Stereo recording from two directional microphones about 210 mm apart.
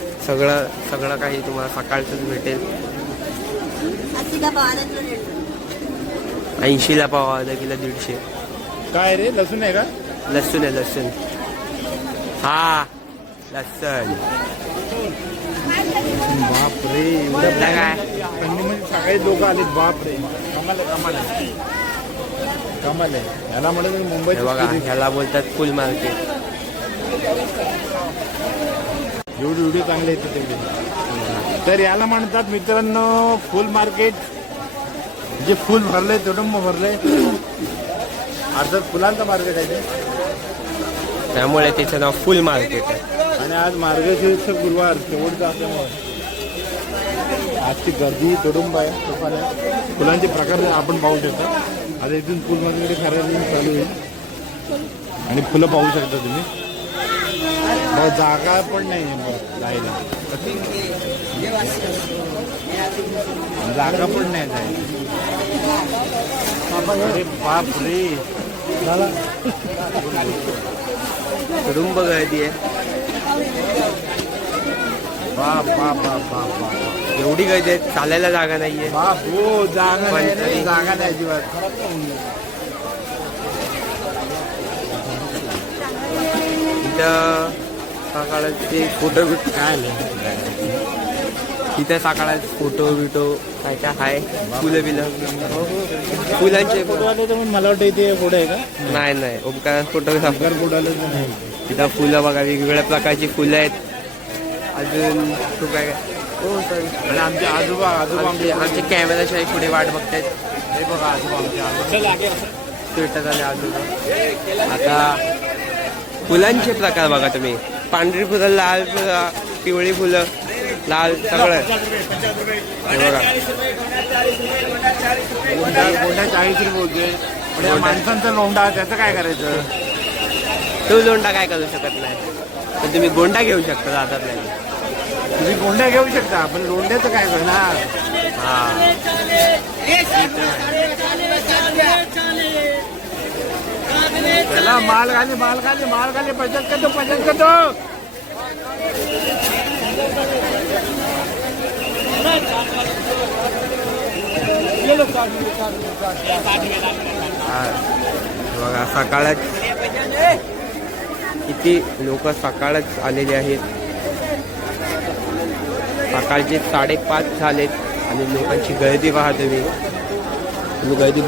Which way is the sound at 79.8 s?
30° right (ahead or behind).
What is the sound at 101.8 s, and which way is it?
A man's voice, 10° right (ahead or behind).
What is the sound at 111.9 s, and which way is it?
Speech, 35° right (ahead or behind).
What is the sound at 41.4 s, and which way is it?
Speech, 15° right (ahead or behind).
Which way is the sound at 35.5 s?
20° left (ahead or behind).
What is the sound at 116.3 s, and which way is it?
A man's voice, centre (ahead or behind).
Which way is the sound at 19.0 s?
40° left (ahead or behind).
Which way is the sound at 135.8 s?
5° right (ahead or behind).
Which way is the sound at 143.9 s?
55° right (ahead or behind).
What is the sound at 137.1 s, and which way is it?
Speech, 20° right (ahead or behind).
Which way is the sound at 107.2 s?
Centre (ahead or behind).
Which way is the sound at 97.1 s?
35° left (ahead or behind).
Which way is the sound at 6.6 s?
15° right (ahead or behind).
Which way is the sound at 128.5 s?
10° right (ahead or behind).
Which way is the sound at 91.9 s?
Centre (ahead or behind).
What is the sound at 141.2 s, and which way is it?
Music, 45° right (ahead or behind).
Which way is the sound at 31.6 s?
40° left (ahead or behind).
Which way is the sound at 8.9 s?
30° left (ahead or behind).